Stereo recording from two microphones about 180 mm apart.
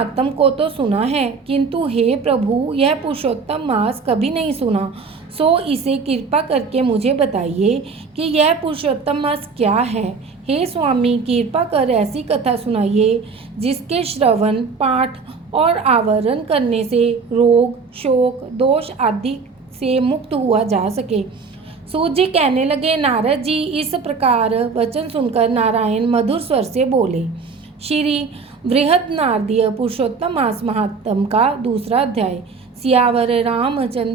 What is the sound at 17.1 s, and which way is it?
A woman's voice, 35° right (ahead or behind).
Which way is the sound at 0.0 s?
30° right (ahead or behind).